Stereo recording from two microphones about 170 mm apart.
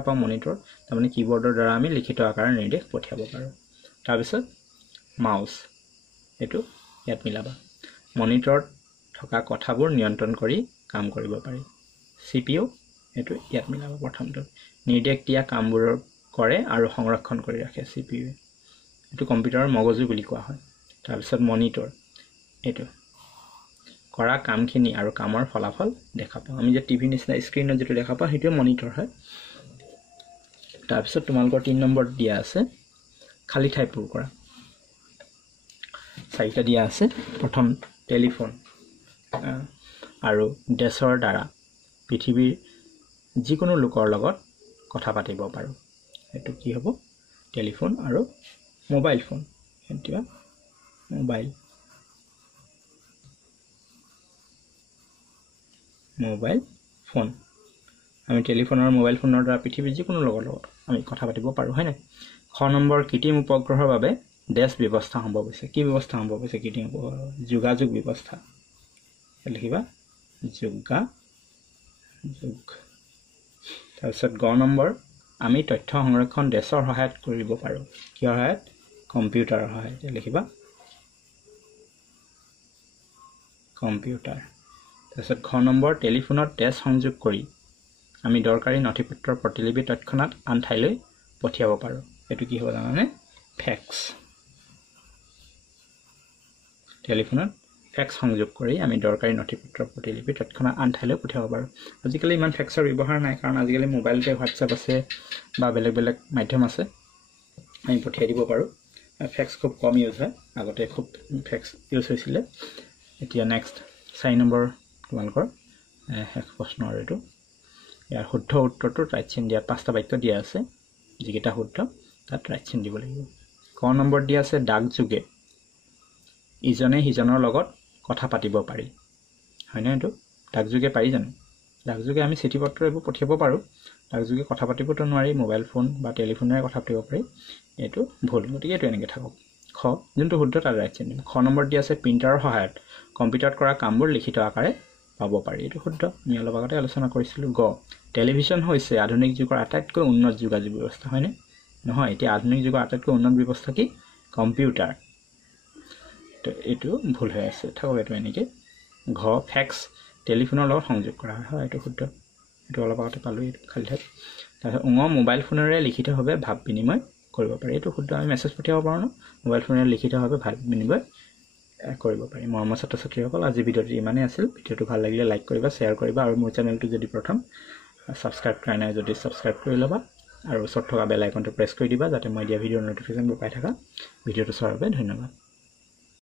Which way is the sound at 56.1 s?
50° right (ahead or behind).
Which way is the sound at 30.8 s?
25° right (ahead or behind).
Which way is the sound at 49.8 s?
40° right (ahead or behind).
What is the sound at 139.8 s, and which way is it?
Speech, 25° right (ahead or behind).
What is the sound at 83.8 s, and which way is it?
Speech, 40° right (ahead or behind).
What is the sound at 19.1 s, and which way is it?
Speech, 25° right (ahead or behind).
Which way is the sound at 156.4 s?
25° right (ahead or behind).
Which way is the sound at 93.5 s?
45° right (ahead or behind).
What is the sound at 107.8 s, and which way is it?
Speech, 15° right (ahead or behind).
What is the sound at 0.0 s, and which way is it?
Speech, 20° right (ahead or behind).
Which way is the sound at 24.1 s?
25° right (ahead or behind).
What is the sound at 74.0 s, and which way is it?
Speech, 35° right (ahead or behind).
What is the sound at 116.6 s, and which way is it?
Speech, 30° right (ahead or behind).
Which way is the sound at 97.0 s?
35° right (ahead or behind).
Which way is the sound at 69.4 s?
40° right (ahead or behind).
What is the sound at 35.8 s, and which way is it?
Drip, 20° right (ahead or behind).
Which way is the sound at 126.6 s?
25° right (ahead or behind).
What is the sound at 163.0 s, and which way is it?
Speech, 30° right (ahead or behind).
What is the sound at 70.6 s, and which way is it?
Speech, 40° right (ahead or behind).